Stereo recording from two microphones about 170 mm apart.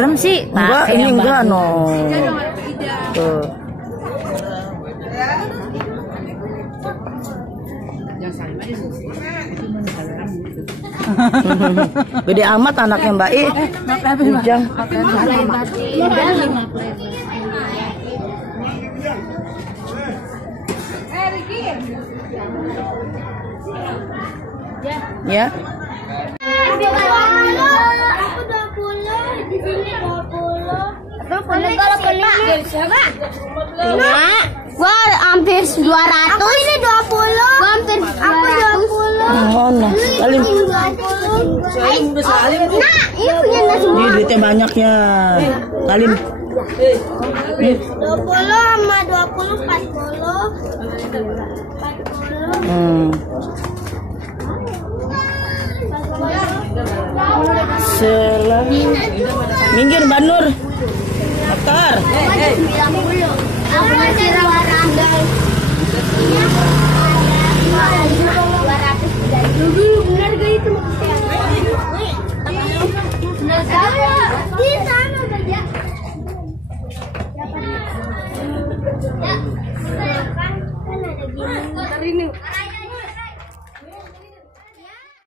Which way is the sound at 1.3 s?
15° left (ahead or behind).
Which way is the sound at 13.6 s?
30° left (ahead or behind).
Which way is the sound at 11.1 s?
5° right (ahead or behind).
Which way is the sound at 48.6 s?
15° left (ahead or behind).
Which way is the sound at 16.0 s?
55° right (ahead or behind).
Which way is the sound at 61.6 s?
40° left (ahead or behind).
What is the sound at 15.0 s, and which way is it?
Speech, 55° left (ahead or behind).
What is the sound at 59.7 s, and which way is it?
Speech, 35° left (ahead or behind).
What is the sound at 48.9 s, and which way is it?
Speech, 35° left (ahead or behind).